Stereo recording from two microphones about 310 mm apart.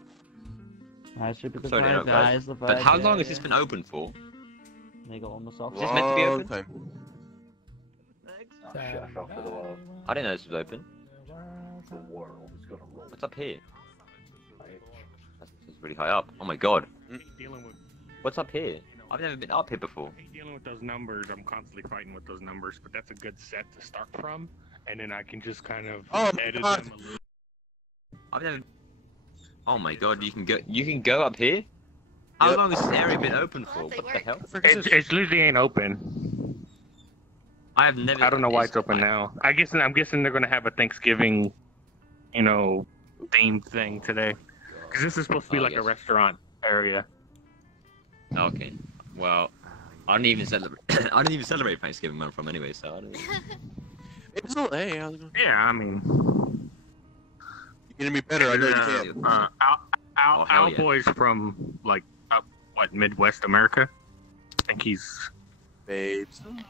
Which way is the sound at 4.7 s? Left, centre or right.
Left.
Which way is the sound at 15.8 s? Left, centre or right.
Centre.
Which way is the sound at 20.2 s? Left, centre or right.
Right.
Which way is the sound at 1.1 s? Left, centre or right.
Centre.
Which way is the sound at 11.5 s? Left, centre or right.
Centre.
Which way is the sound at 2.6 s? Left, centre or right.
Right.